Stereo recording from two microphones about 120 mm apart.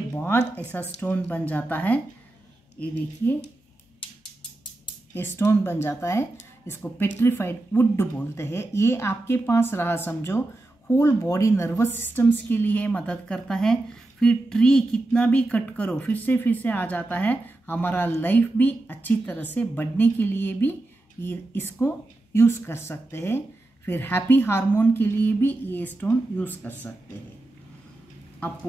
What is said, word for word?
बाद ऐसा स्टोन बन जाता है। ये देखिए, ये स्टोन बन जाता है। इसको पेट्रीफाइड वुड बोलते हैं। ये आपके पास रहा समझो, होल बॉडी नर्वस सिस्टम्स के लिए मदद करता है। फिर ट्री कितना भी कट करो फिर से फिर से आ जाता है। हमारा लाइफ भी अच्छी तरह से बढ़ने के लिए भी ये इसको यूज़ कर सकते हैं। फिर हैप्पी हार्मोन के लिए भी ये स्टोन यूज़ कर सकते हैं। आपको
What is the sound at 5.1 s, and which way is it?
A woman's voice, 20° left (ahead or behind).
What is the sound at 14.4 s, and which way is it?
Speech, 5° left (ahead or behind).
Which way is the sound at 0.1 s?
15° left (ahead or behind).